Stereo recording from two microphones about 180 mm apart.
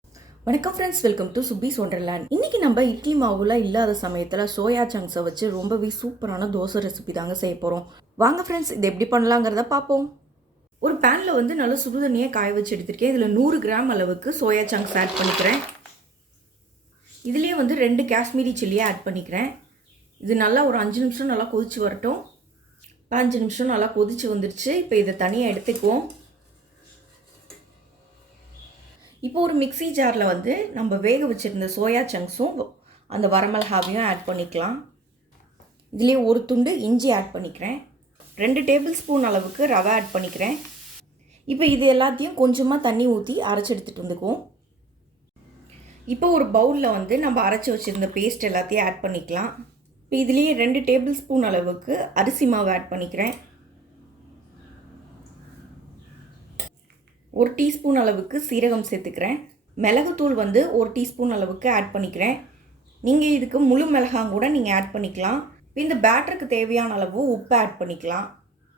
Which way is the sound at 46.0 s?
50° right (ahead or behind).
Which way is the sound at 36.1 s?
25° right (ahead or behind).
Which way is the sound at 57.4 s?
50° right (ahead or behind).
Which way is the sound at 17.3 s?
50° right (ahead or behind).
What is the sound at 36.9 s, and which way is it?
A woman's voice, 25° right (ahead or behind).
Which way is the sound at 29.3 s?
30° right (ahead or behind).